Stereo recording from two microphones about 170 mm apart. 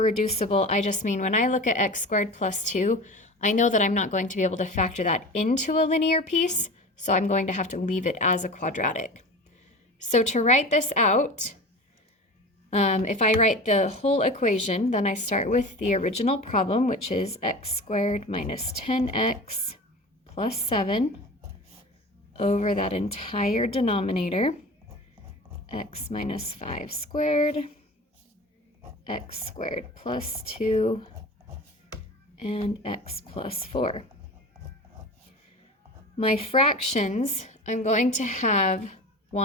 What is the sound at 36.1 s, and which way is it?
A woman's voice, 35° left (ahead or behind).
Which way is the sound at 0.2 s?
50° left (ahead or behind).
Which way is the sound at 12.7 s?
45° left (ahead or behind).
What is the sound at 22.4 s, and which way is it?
A woman's voice, 40° left (ahead or behind).